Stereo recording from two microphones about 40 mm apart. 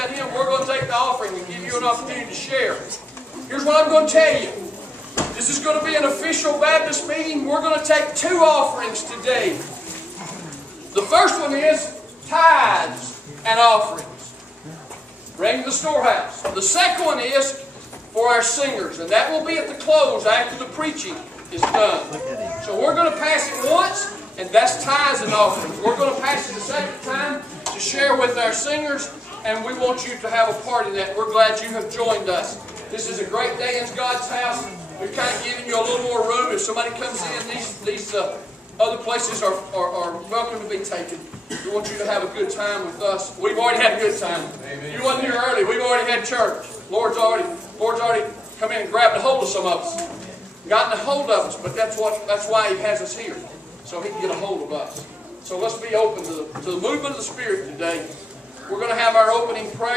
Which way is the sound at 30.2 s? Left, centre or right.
Centre.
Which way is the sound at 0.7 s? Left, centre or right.
Centre.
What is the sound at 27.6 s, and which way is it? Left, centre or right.
A woman's voice, centre.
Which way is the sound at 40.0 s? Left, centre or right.
Centre.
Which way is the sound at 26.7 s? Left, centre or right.
Centre.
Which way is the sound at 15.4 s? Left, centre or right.
Centre.